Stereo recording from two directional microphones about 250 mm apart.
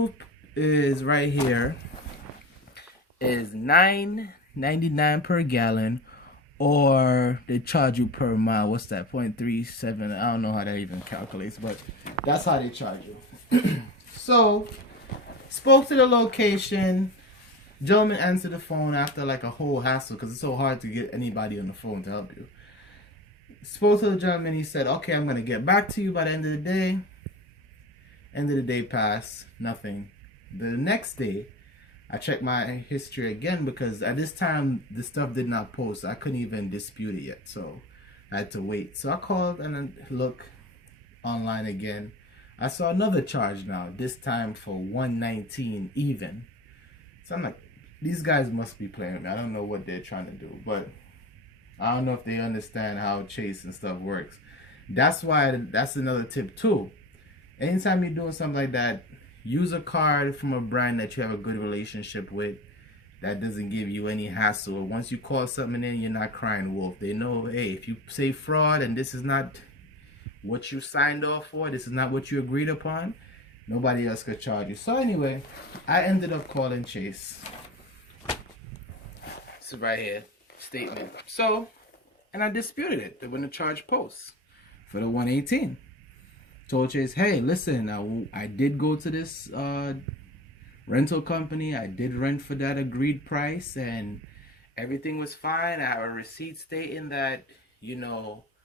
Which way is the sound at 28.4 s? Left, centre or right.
Left.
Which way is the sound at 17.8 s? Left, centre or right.
Left.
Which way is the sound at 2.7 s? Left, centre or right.
Left.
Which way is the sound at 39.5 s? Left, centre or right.
Left.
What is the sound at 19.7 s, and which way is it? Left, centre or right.
Speech, left.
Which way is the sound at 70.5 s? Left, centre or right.
Left.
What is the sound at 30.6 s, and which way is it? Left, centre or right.
Speech, left.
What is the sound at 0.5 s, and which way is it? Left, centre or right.
Speech, left.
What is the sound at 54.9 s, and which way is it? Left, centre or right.
Speech, left.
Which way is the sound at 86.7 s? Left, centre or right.
Left.